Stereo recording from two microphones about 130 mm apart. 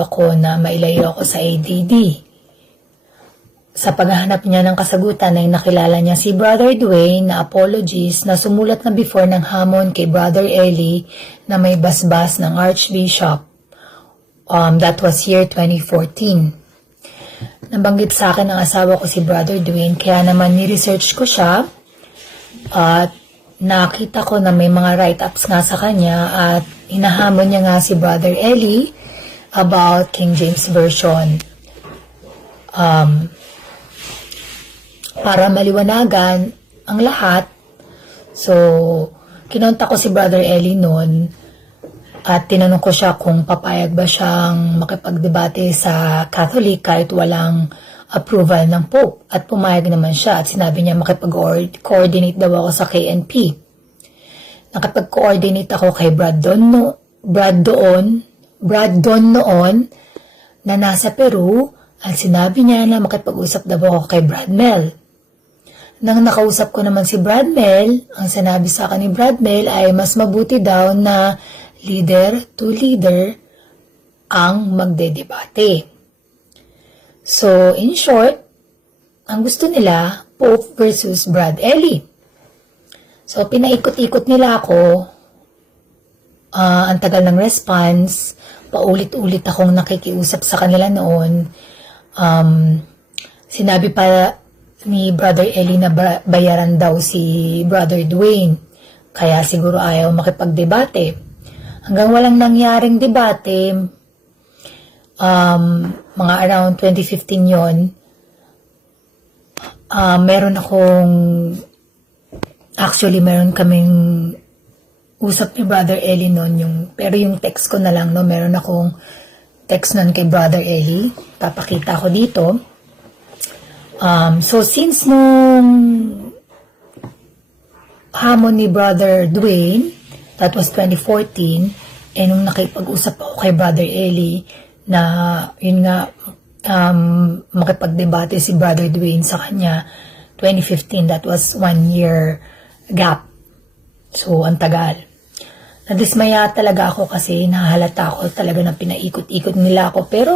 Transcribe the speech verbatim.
ako na mailayo ako sa A D D. Sa paghahanap niya ng kasagutan ay nakilala niya si Brother Dwayne na apologist na sumulat na before ng hamon kay Brother Eli na may basbas ng Archbishop. Um, that was year twenty fourteen. Nabanggit sa akin ng asawa ko si Brother Dwayne, kaya naman ni-research ko siya at nakita ko na may mga write-ups nga sa kanya at hinahamon niya nga si Brother Eli about King James Version. Um, para maliwanagan ang lahat, so kinontak ko si Brother Eli noon at tinanong ko siya kung papayag ba siyang makipagdebate sa Catholic kahit walang approval ng Pope. At pumayag naman siya at sinabi niya makipag-coordinate daw ako sa K N P. Nakipag-coordinate ako kay Brad Don, Brad doon, Brad Don noon na nasa Peru at sinabi niya na makipag-usap daw ako kay Brad Mel. Nang nakausap ko naman si Brad Mel, ang sinabi sa akin ni Brad Mel ay mas mabuti daw na leader to leader ang magdedebate. So, in short, ang gusto nila, Pope versus Brad Eli. So, pinaikot-ikot nila ako. Uh, ang tagal ng response. Paulit-ulit akong nakikiusap sa kanila noon. Um, sinabi pa ni Brother Eli na bayaran daw si Brother Dwayne. Kaya siguro ayaw makipagdebate. Hanggang walang nangyaring debate, um, mga around twenty fifteen yon, uh, meron akong, actually meron kaming usap ni Brother Eli noon, yung, pero yung text ko na lang, no, meron akong text noon kay Brother Eli, papakita ko dito. Um, so since nung hamon ni Brother Dwayne, that was twenty fourteen, eh nung nakipag-usap ako kay Brother Eli, na yun nga, um, makipagdebate si Brother Dwayne sa kanya, twenty fifteen, that was one year gap. So, ang tagal. Nadismaya talaga ako kasi nahalata ako talaga na pinaikot-ikot nila ako. Pero,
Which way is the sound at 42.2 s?
15° left (ahead or behind).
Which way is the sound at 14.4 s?
15° left (ahead or behind).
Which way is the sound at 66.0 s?
25° left (ahead or behind).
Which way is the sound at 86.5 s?
15° left (ahead or behind).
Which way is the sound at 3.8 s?
15° left (ahead or behind).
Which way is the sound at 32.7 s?
15° left (ahead or behind).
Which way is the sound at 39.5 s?
15° left (ahead or behind).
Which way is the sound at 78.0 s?
10° left (ahead or behind).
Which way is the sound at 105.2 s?
15° left (ahead or behind).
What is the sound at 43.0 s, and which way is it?
Speech, 15° left (ahead or behind).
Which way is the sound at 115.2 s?
15° left (ahead or behind).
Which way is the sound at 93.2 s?
15° left (ahead or behind).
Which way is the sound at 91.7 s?
15° left (ahead or behind).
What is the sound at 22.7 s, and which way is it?
A woman's voice, 15° left (ahead or behind).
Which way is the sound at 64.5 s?
15° left (ahead or behind).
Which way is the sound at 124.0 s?
15° left (ahead or behind).